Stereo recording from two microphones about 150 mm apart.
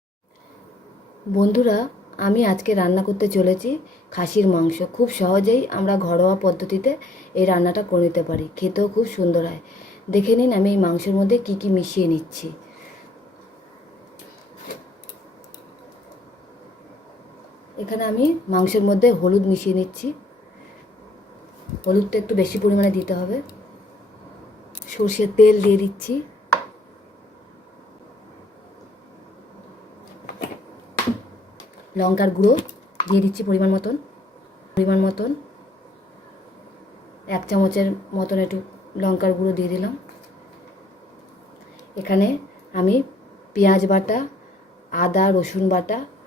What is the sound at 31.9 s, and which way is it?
Speech, 75° left (ahead or behind).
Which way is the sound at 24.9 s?
60° left (ahead or behind).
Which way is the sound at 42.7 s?
60° left (ahead or behind).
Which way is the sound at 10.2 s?
70° left (ahead or behind).